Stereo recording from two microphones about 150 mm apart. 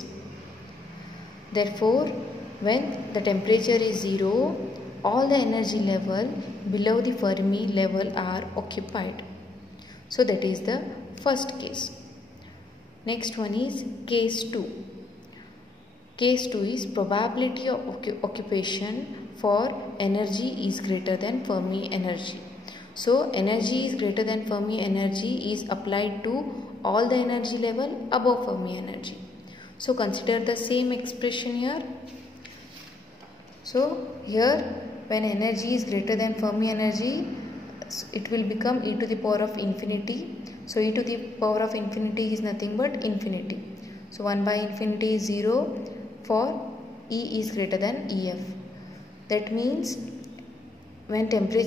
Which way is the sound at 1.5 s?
30° left (ahead or behind).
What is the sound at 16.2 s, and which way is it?
A woman's voice, 30° left (ahead or behind).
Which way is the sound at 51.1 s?
20° left (ahead or behind).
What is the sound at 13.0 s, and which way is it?
A woman's voice, 30° left (ahead or behind).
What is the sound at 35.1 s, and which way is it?
A woman's voice, 25° left (ahead or behind).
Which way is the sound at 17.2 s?
30° left (ahead or behind).